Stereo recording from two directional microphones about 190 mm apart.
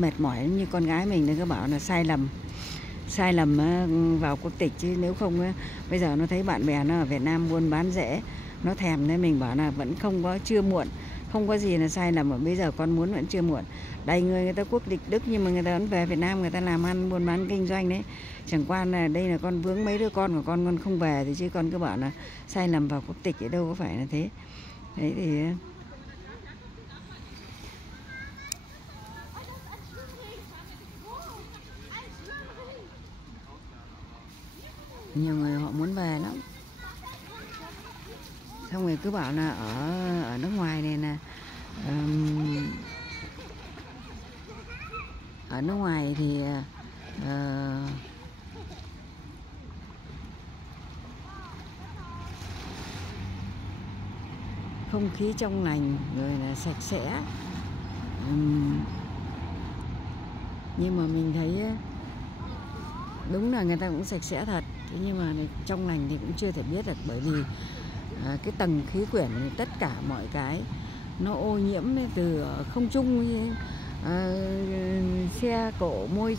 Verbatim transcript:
Mệt mỏi như con gái mình nó cứ bảo là sai lầm. Sai lầm vào quốc tịch chứ nếu không bây giờ nó thấy bạn bè nó ở Việt Nam buôn bán rẻ, nó thèm nên mình bảo là vẫn không có chưa muộn, không có gì là sai lầm, ở bây giờ con muốn vẫn chưa muộn. Đầy người người ta quốc tịch Đức nhưng mà người ta vẫn về Việt Nam, người ta làm ăn buôn bán kinh doanh đấy. Chẳng qua là đây là con vướng mấy đứa con của con con không về thì chứ con cứ bảo là sai lầm vào quốc tịch thì đâu có phải là thế. Đấy thì nhiều người họ muốn về lắm. Xong rồi cứ bảo là ở ở nước ngoài này là um, ở nước ngoài thì uh, không khí trong lành rồi là sạch sẽ. Um, nhưng mà mình thấy đúng là người ta cũng sạch sẽ thật, thế nhưng mà trong lành thì cũng chưa thể biết được, bởi vì à, cái tầng khí quyển tất cả mọi cái nó ô nhiễm từ không trung, à, xe cộ, môi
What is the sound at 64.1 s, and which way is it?
Speech, 30° left (ahead or behind).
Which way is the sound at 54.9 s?
35° left (ahead or behind).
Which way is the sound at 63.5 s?
20° left (ahead or behind).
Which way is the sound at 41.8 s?
Centre (ahead or behind).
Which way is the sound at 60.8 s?
30° left (ahead or behind).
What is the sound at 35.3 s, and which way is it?
Speech, 25° left (ahead or behind).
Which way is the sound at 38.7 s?
15° left (ahead or behind).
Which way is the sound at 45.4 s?
20° left (ahead or behind).